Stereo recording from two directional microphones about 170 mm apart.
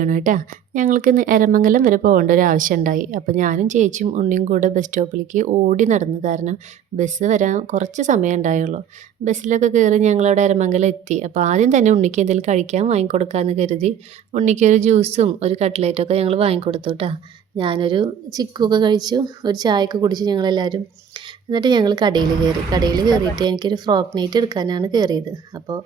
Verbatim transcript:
കേട്ടോ. ഞങ്ങൾക്ക് എരമംഗലം വരെ പോകേണ്ട ഒരു ആവശ്യം ഉണ്ടായി. അപ്പോൾ ഞാനും ചേച്ചിയും ഉണ്ണിയും കൂടെ ബസ് സ്റ്റോപ്പിലേക്ക് ഓടി നടന്നു. കാരണം ബസ് വരാൻ കുറച്ച് സമയം ഉണ്ടായുള്ളൂ. ബസ്സിലൊക്കെ കയറി ഞങ്ങളവിടെ എരമംഗലം എത്തി. അപ്പോൾ ആദ്യം തന്നെ ഉണ്ണിക്ക് എന്തെങ്കിലും കഴിക്കാൻ വാങ്ങിക്കൊടുക്കാമെന്ന് കരുതി ഉണ്ണിക്ക് ഒരു ജ്യൂസും ഒരു കട്ട്ലേറ്റൊക്കെ ഞങ്ങൾ വാങ്ങിക്കൊടുത്തു കേട്ടോ. ഞാനൊരു ചിക്കുമൊക്കെ കഴിച്ചു, ഒരു ചായയൊക്കെ കുടിച്ചു ഞങ്ങളെല്ലാവരും. എന്നിട്ട് ഞങ്ങൾ കടയിൽ കയറി. കടയിൽ കയറിയിട്ട് എനിക്കൊരു ഫ്രോക്ക് നൈറ്റ് എടുക്കാനാണ് കയറിയത്. അപ്പോൾ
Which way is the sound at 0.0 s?
50° right (ahead or behind).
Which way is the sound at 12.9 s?
40° right (ahead or behind).